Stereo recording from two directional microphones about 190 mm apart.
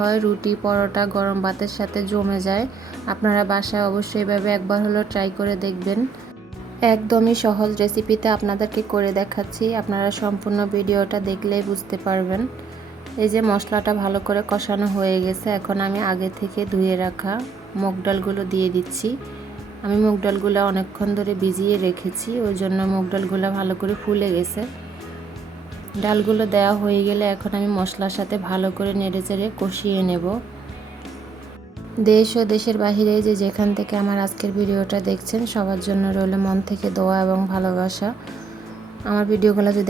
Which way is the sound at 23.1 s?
15° right (ahead or behind).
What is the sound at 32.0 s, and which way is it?
A woman's voice, 20° right (ahead or behind).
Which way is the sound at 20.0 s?
15° right (ahead or behind).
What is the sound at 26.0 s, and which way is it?
Speech, 15° right (ahead or behind).